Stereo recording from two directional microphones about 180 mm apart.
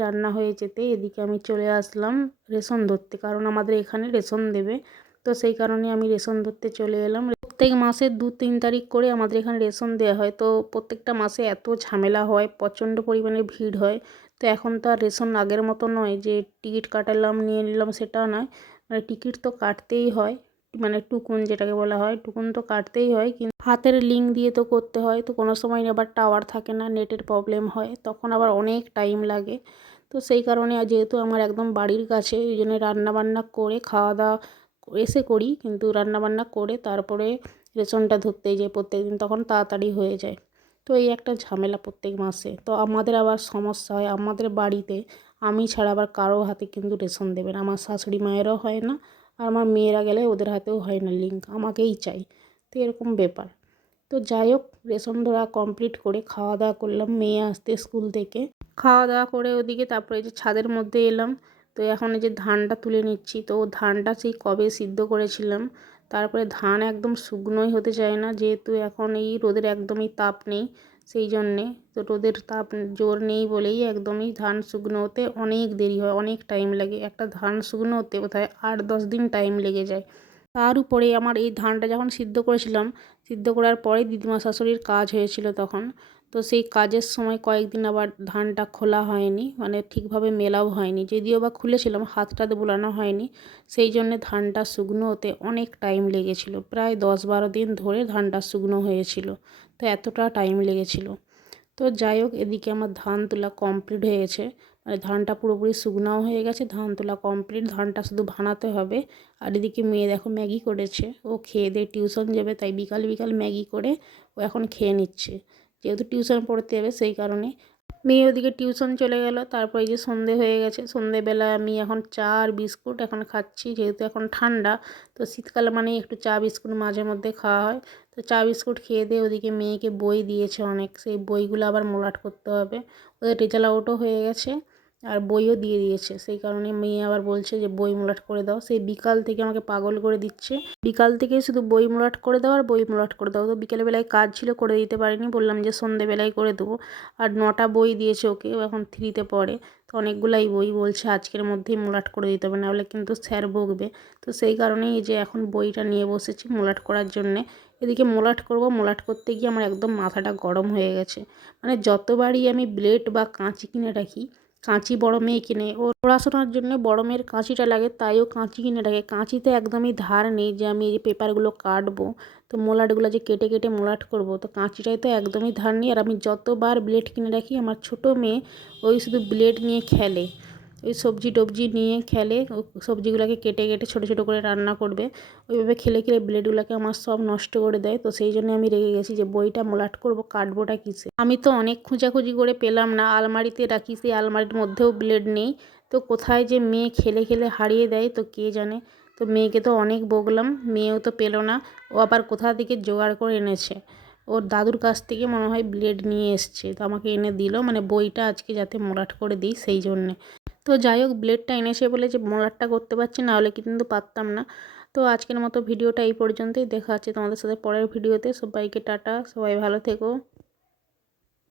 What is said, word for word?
রান্না হয়ে যেতে এদিকে আমি চলে আসলাম রেশন ধরতে, কারণ আমাদের এখানে রেশন দেবে, তো সেই কারণে আমি রেশন ধরতে চলে এলাম। প্রত্যেক মাসের দু তিন তারিখ করে আমাদের এখানে রেশন দেওয়া হয়, তো প্রত্যেকটা মাসে এত ঝামেলা হয়, প্রচণ্ড পরিমাণে ভিড় হয়। তো এখন তো আর রেশন আগের মতো নয় যে টিকিট কাটালাম নিয়ে নিলাম, সেটা নয়, মানে টিকিট তো কাটতেই হয়, মানে টুকুন যেটাকে বলা হয়, টুকুন তো কাটতেই হয়, কিন্তু হাতের লিঙ্ক দিয়ে তো করতে হয়। তো কোনো সময় আবার টাওয়ার থাকে না, নেটের প্রবলেম হয়, তখন আবার অনেক টাইম লাগে। তো সেই কারণে যেহেতু আমার একদম বাড়ির কাছে, এই জন্য রান্নাবান্না করে খাওয়া দাওয়া এসে করি, কিন্তু রান্নাবান্না করে তারপরে রেশনটা ধরতেই যাই প্রত্যেকদিন, তখন তাড়াতাড়ি হয়ে যায়। তো এই একটা ঝামেলা প্রত্যেক মাসে। তো আমাদের আবার সমস্যা হয়, আমাদের বাড়িতে আমি ছাড়া আবার কারো হাতে কিন্তু রেশন দেবে না, আমার শাশুড়ি মায়েরও হয় না, আর আমার মেয়েরা গেলে ওদের হাতেও হয় না লিঙ্ক, আমাকেই চাই। তো এরকম ব্যাপার। তো যাই হোক, রেশন ধরা কমপ্লিট করে খাওয়া দাওয়া করলাম, মেয়ে আসতে স্কুল থেকে খাওয়া দাওয়া করে ওদিকে তারপরে যে ছাদের মধ্যে এলাম। তো এখন যে ধানটা তুলে নিচ্ছি, তো ধানটা সেই কবে সিদ্ধ করেছিলাম, তারপরে ধান একদম শুকনোই হতে চায় না, যেহেতু এখন এই রোদের একদমই তাপ নেই, সেই জন্যে তো রোদের তাপ জোর নেই বলেই একদমই ধান শুকনো হতে অনেক দেরি হয়, অনেক টাইম লাগে। একটা ধান শুকনো হতে কোথায় আট দশ দিন টাইম লেগে যায়। তার উপরে আমার এই ধানটা যখন সিদ্ধ করেছিলাম, সিদ্ধ করার পরে দিদিমা শাশুড়ির কাজ হয়েছিল তখন, তো সেই কাজের সময় কয়েকদিন আবার ধানটা খোলা হয়নি, মানে ঠিকভাবে মেলাও হয়নি, যদিও বা খুলেছিলাম হাতটাতে বোলানো হয়নি, সেই জন্যে ধানটা শুকনো হতে অনেক টাইম লেগেছিল, প্রায় দশ বারো দিন ধরে ধানটা শুকনো হয়েছিল, তো এতটা টাইম লেগেছিল। তো যাই হোক, এদিকে আমার ধান তোলা কমপ্লিট হয়ে গেছে, মানে ধানটা পুরোপুরি শুকনাও হয়ে গেছে, ধান তোলা কমপ্লিট, ধানটা শুধু ভানাতে হবে। আর এদিকে মেয়ে দেখো ম্যাগি করেছে, ও খেয়ে দিয়ে টিউশন যাবে, তাই বিকাল বিকাল ম্যাগি করে ও এখন খেয়ে নিচ্ছে, যেহেতু টিউশন পড়তে যাবে সেই কারণে। মেয়ে ওদিকে টিউশন চলে গেল, তারপরে যে সন্ধে হয়ে গেছে, সন্ধেবেলা আমি এখন চা আর বিস্কুট এখন খাচ্ছি, যেহেতু এখন ঠান্ডা, তো শীতকালে মানে একটু চা বিস্কুট মাঝে মধ্যে খাওয়া হয়। তো চা বিস্কুট খেয়ে দিয়ে ওদিকে মেয়েকে বই দিয়েছে অনেক, সেই বইগুলো আবার মোলাট করতে হবে, ওদের রেজাল্ট আউটও হয়ে গেছে আর বইও দিয়ে দিয়েছে, সেই কারণে মেয়ে আবার বলছে যে বই মোলাট করে দাও, সেই বিকাল থেকে আমাকে পাগল করে দিচ্ছে, বিকাল থেকে শুধু বই মোলাট করে দাও আর বই মোলাট করে দাও। তো বিকেলবেলায় কাজ ছিল, করে দিতে পারিনি, বললাম যে সন্ধেবেলায় করে দেবো। আর নটা বই দিয়েছে ওকে, ও এখন থ্রিতে পড়ে, তো অনেকগুলাই বই, বলছে আজকের মধ্যেই মোলাট করে দিতে হবে, নাহলে কিন্তু স্যার বকবে। তো সেই কারণেই যে এখন বইটা নিয়ে বসেছি মোলাট করার জন্যে। এদিকে মোলাট করব, মোলাট করতে গিয়ে আমার একদম মাথাটা গরম হয়ে গেছে, মানে যতবারই আমি ব্লেড বা কাঁচি কিনে রাখি, কাঁচি বড় মেয়ে কিনে, ও পড়াশোনার জন্য বড় মেয়ের কাঁচিটা লাগে, তাইও কাঁচি কিনে রাখে, কাঁচিতে একদমই ধার নেই যে আমি এই যে পেপারগুলো কাটবো, তো মোলাটগুলো যে কেটে কেটে মোলাট করব, তো কাঁচিটাই তো একদমই ধার নেই। আর আমি যতবার ব্লেড কিনে রাখি, আমার ছোটো মেয়ে ওই শুধু ব্লেড নিয়ে খেলে, ওই সবজি টবজি নিয়ে খেলে, সবজিগুলোকে কেটে কেটে ছোটো ছোটো করে রান্না করবে, ওইভাবে খেলে খেলে ব্লেডগুলোকে আমার সব নষ্ট করে দেয়। তো সেই জন্য আমি রেগে গেছি যে বইটা মোলাট করব, কাটবোটা কিসে। আমি তো অনেক খোঁজাখুঁজি করে পেলাম না, আলমারিতে রাখি, সেই আলমারির মধ্যেও ব্লেড নেই, তো কোথায় যে মেয়ে খেলে খেলে হারিয়ে দেয় তো কে জানে। তো মেয়েকে তো অনেক বকলাম, মেয়েও তো পেলো না, ও আবার কোথা থেকে জোগাড় করে এনেছে, ওর দাদুর কাছ থেকে মনে হয় ব্লেড নিয়ে এসছে, তো আমাকে এনে দিল, মানে বইটা আজকে যাতে মোলাট করে দিই সেই জন্যে। তো যাই হোক, ব্লেডটা এনেছে বলে যে মোলাটটা করতে পারছি, না হলে কিন্তু পারতাম না। তো আজকের মতো ভিডিওটা এই পর্যন্তই, দেখা হচ্ছে তোমাদের সাথে পরের ভিডিওতে। সবাইকে টাটা, সবাই ভালো থেকো।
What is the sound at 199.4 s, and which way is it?
Speech, 25° right (ahead or behind).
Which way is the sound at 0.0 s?
20° right (ahead or behind).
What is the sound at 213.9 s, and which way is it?
Speech, 25° right (ahead or behind).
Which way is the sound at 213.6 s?
15° right (ahead or behind).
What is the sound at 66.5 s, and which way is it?
Speech, 20° right (ahead or behind).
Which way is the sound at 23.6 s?
35° right (ahead or behind).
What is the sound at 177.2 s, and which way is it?
A woman's voice, 25° right (ahead or behind).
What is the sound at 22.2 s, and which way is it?
Speech, 15° right (ahead or behind).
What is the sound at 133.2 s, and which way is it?
Speech, 25° right (ahead or behind).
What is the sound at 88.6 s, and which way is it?
A woman's voice, 30° right (ahead or behind).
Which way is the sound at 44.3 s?
25° right (ahead or behind).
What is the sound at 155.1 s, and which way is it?
Speech, 20° right (ahead or behind).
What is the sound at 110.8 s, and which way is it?
A woman's voice, 30° right (ahead or behind).